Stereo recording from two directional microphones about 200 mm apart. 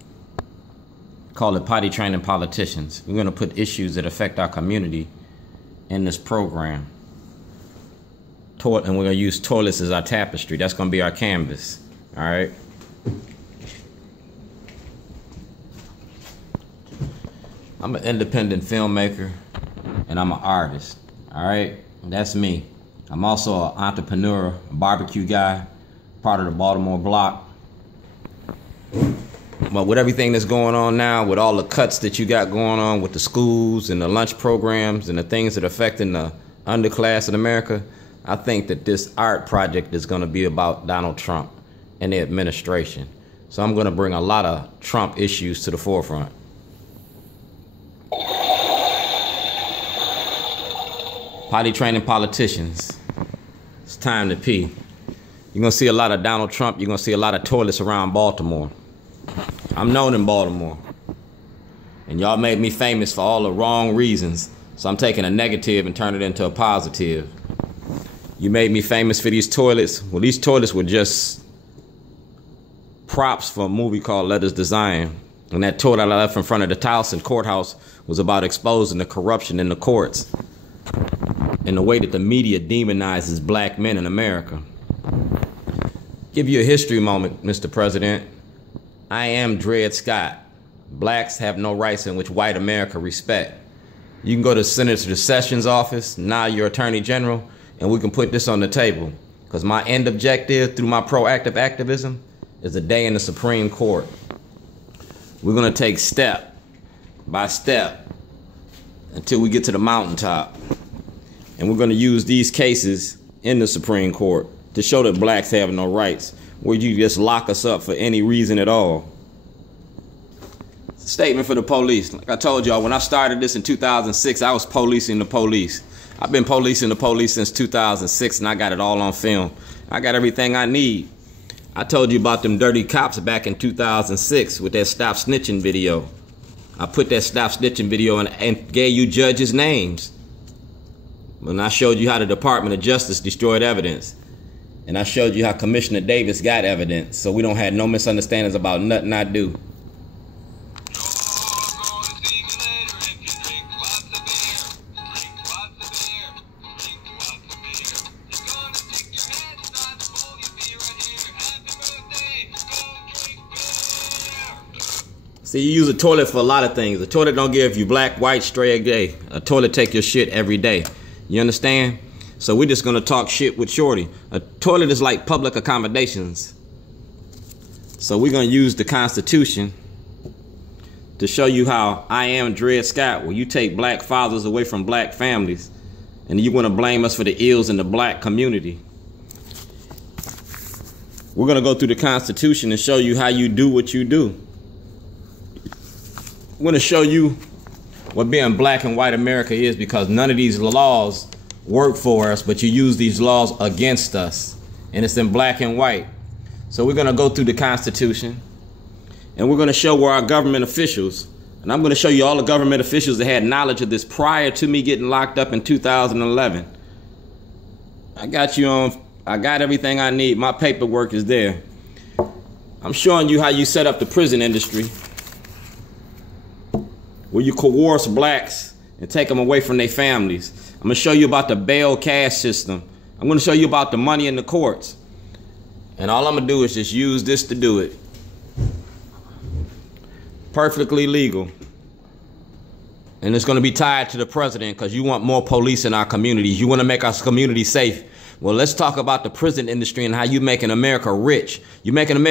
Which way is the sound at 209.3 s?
5° left (ahead or behind).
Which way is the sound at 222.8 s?
Centre (ahead or behind).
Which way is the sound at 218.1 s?
5° left (ahead or behind).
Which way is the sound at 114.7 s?
5° left (ahead or behind).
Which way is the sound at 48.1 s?
5° right (ahead or behind).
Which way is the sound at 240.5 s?
Centre (ahead or behind).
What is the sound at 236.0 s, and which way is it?
Speech, centre (ahead or behind).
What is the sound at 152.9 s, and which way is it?
Music, 30° left (ahead or behind).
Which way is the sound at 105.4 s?
10° left (ahead or behind).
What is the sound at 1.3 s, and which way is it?
A man's voice, centre (ahead or behind).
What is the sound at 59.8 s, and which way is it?
Speech, 10° left (ahead or behind).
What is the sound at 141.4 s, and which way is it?
A man's voice, 5° left (ahead or behind).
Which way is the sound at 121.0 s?
Centre (ahead or behind).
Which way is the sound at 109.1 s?
10° left (ahead or behind).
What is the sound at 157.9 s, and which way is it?
Music, 20° left (ahead or behind).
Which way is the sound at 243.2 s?
5° left (ahead or behind).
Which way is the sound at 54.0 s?
5° left (ahead or behind).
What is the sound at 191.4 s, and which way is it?
Speech, 5° left (ahead or behind).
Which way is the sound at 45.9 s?
5° left (ahead or behind).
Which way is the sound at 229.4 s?
Centre (ahead or behind).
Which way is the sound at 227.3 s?
Centre (ahead or behind).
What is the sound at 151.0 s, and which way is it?
Music, 15° left (ahead or behind).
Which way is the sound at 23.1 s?
15° left (ahead or behind).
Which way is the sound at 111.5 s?
10° left (ahead or behind).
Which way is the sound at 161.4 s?
20° left (ahead or behind).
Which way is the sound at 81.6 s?
15° left (ahead or behind).